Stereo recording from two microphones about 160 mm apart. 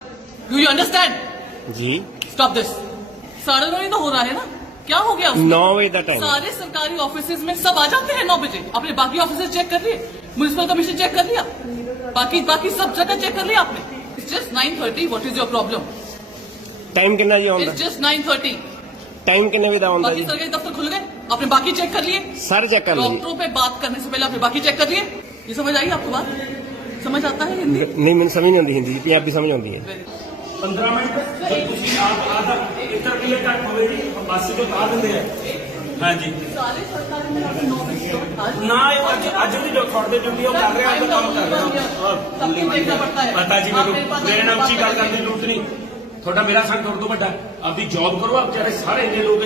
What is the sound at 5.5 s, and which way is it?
A man's voice, 50° right (ahead or behind).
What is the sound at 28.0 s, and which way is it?
A man's voice, 60° right (ahead or behind).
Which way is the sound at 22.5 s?
50° right (ahead or behind).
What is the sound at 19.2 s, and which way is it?
A man's voice, 50° right (ahead or behind).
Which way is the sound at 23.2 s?
Centre (ahead or behind).